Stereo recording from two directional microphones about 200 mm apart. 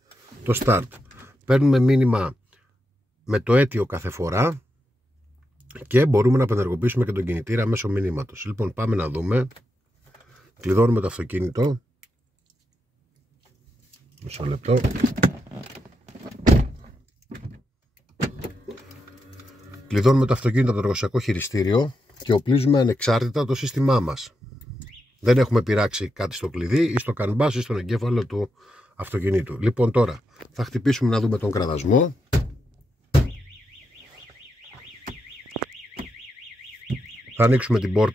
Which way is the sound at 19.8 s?
Centre (ahead or behind).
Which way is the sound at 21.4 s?
15° left (ahead or behind).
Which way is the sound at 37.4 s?
10° right (ahead or behind).